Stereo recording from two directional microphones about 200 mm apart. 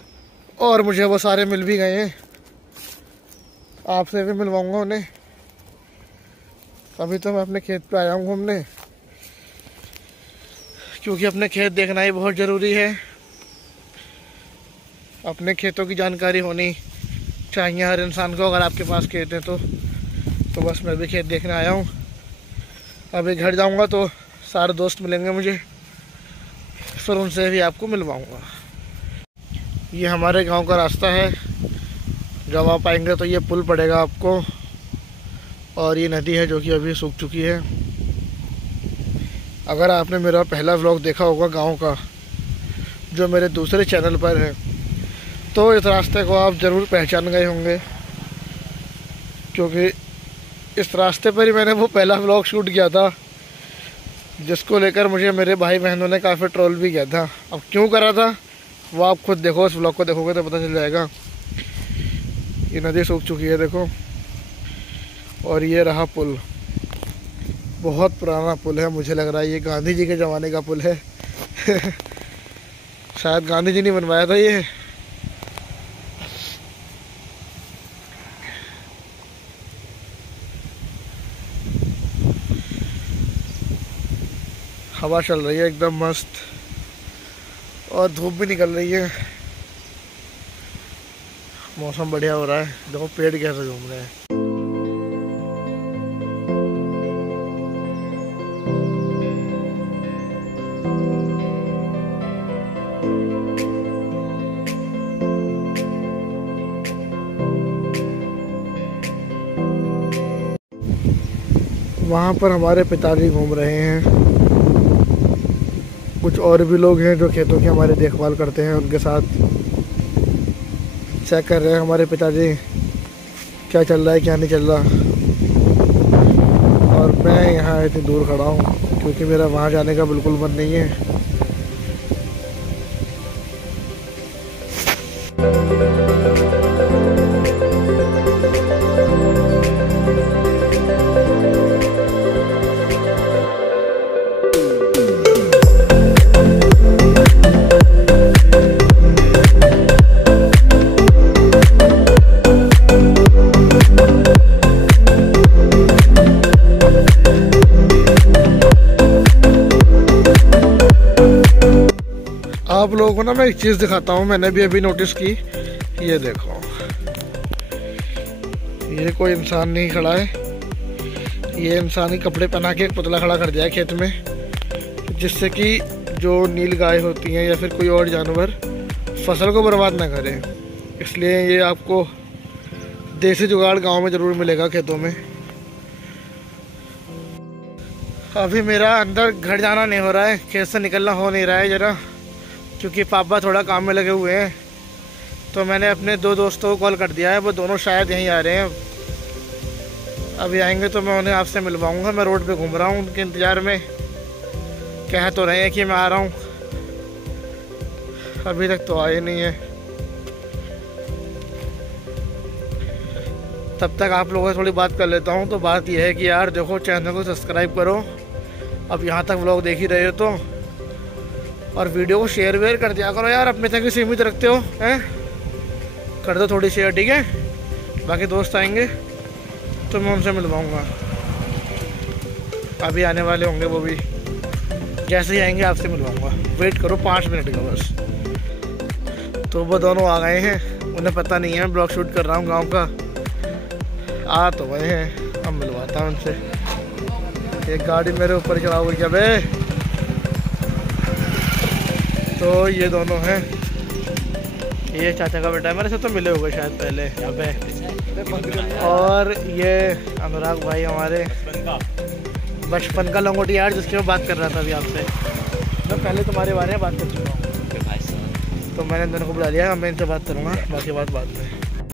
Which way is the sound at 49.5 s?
Centre (ahead or behind).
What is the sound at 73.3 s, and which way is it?
Speech, 15° right (ahead or behind).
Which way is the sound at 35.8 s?
Centre (ahead or behind).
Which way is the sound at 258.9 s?
5° right (ahead or behind).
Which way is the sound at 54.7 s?
Centre (ahead or behind).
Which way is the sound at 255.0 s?
5° right (ahead or behind).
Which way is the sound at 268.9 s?
5° right (ahead or behind).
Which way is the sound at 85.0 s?
5° left (ahead or behind).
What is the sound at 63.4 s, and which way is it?
Speech, 10° right (ahead or behind).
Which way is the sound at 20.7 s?
5° left (ahead or behind).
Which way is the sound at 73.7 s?
5° left (ahead or behind).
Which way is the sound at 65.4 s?
5° right (ahead or behind).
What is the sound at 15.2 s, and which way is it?
Speech, 5° left (ahead or behind).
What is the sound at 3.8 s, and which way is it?
Speech, 10° right (ahead or behind).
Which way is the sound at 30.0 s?
Centre (ahead or behind).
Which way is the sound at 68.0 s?
5° right (ahead or behind).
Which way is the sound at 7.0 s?
5° right (ahead or behind).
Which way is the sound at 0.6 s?
5° left (ahead or behind).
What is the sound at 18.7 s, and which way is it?
Speech, 5° right (ahead or behind).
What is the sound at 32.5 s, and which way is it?
Speech, centre (ahead or behind).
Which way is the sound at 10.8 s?
Centre (ahead or behind).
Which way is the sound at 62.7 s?
5° left (ahead or behind).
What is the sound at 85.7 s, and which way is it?
Speech, 5° right (ahead or behind).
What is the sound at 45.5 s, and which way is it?
Speech, 5° left (ahead or behind).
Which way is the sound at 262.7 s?
5° right (ahead or behind).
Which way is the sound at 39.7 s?
Centre (ahead or behind).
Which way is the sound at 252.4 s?
Centre (ahead or behind).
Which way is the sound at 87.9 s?
5° right (ahead or behind).